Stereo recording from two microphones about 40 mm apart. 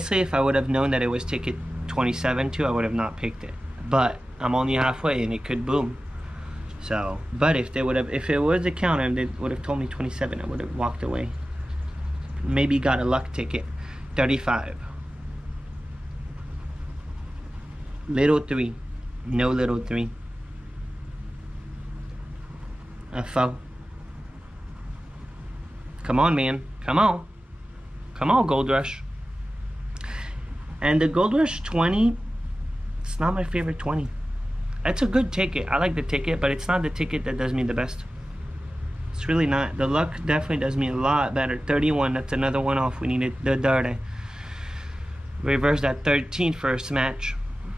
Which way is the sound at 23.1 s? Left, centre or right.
Right.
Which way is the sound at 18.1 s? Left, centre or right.
Right.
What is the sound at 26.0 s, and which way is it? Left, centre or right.
Speech, right.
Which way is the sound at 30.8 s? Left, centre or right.
Right.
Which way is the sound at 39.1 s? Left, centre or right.
Right.